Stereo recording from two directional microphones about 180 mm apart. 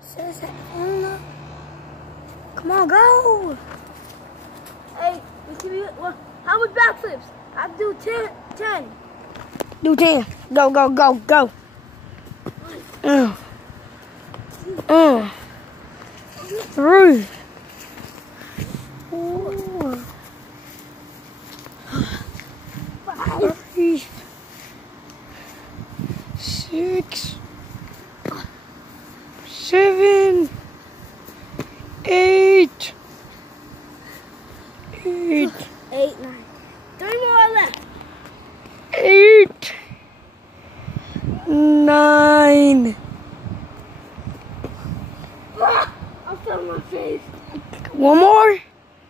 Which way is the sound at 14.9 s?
Centre (ahead or behind).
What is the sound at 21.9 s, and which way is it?
Sniff, 5° right (ahead or behind).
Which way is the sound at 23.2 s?
15° left (ahead or behind).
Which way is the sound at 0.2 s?
50° left (ahead or behind).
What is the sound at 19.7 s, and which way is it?
Cat, 5° left (ahead or behind).